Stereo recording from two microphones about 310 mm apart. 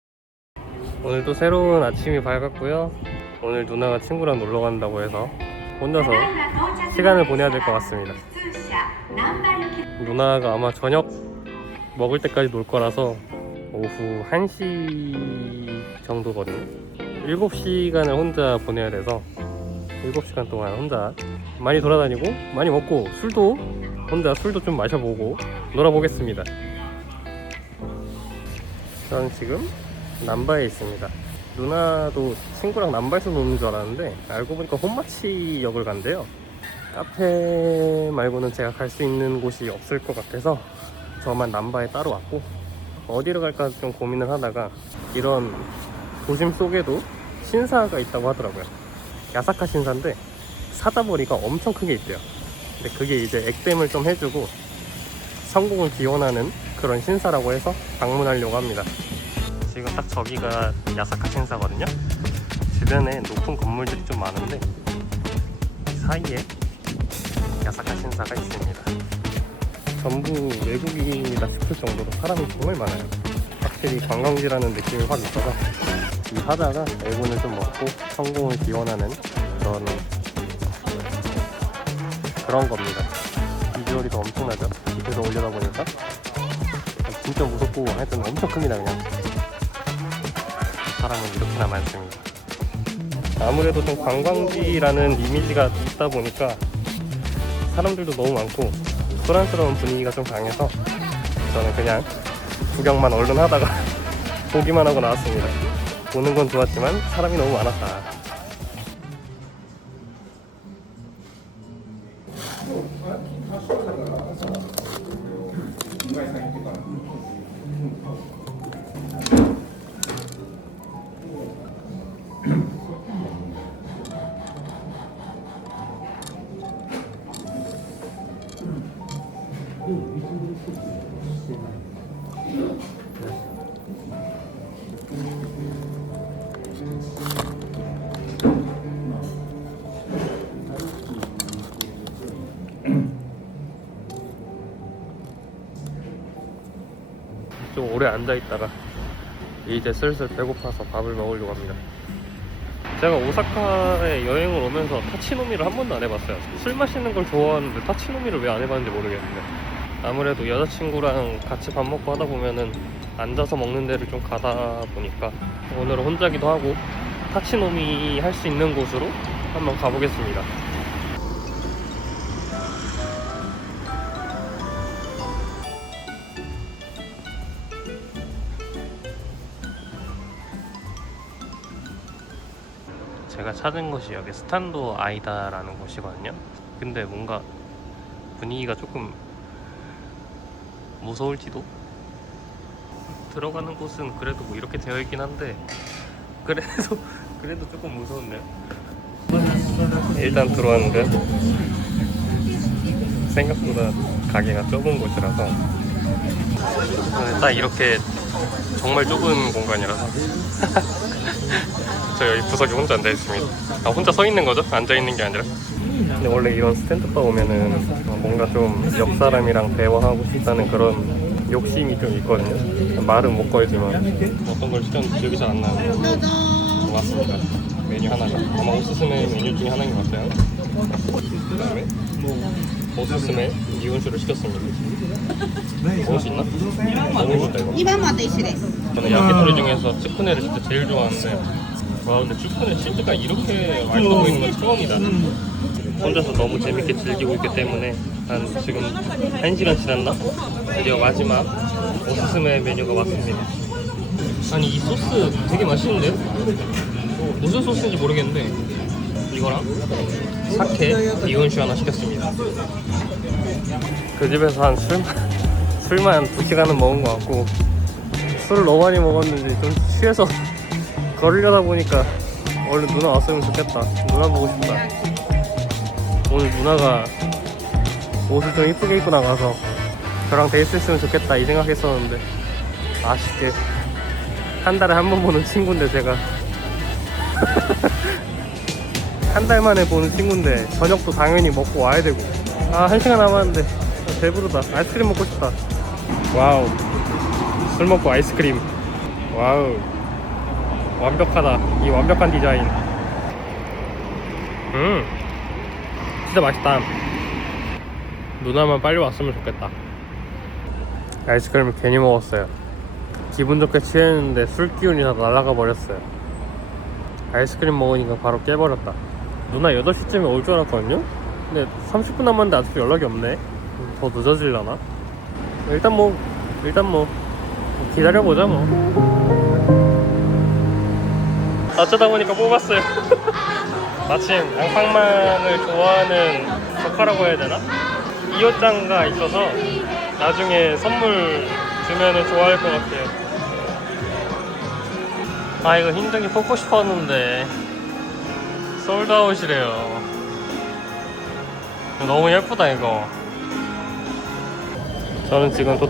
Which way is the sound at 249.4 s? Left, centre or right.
Centre.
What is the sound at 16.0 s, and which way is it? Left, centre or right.
Speech, centre.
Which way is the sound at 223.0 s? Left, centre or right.
Centre.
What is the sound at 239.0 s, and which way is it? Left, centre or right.
Speech, centre.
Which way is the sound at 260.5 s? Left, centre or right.
Centre.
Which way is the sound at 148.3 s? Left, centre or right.
Centre.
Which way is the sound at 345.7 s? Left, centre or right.
Centre.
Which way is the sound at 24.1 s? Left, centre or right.
Centre.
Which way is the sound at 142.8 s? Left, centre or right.
Left.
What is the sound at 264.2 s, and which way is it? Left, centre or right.
Speech, centre.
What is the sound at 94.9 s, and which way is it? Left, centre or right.
Speech, centre.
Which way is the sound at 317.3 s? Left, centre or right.
Centre.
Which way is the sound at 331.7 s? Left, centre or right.
Centre.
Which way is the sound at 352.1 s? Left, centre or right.
Centre.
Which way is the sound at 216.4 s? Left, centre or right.
Centre.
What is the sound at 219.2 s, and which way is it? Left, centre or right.
Speech, centre.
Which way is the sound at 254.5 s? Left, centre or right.
Centre.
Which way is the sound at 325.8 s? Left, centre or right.
Centre.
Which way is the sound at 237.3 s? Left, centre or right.
Centre.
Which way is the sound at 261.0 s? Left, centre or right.
Centre.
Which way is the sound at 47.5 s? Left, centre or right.
Centre.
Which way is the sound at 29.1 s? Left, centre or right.
Centre.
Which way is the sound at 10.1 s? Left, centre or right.
Centre.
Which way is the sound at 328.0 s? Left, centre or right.
Centre.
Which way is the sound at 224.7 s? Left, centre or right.
Centre.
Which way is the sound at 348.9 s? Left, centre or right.
Centre.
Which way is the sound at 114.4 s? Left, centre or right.
Centre.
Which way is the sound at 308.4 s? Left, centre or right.
Centre.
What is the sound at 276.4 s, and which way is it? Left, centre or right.
Speech, centre.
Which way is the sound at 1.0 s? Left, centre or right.
Centre.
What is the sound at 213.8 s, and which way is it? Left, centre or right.
Speech, centre.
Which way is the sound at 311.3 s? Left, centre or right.
Centre.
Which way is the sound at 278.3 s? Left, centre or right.
Centre.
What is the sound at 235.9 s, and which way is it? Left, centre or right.
Speech, centre.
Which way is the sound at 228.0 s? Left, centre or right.
Centre.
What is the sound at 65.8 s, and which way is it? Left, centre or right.
Music, centre.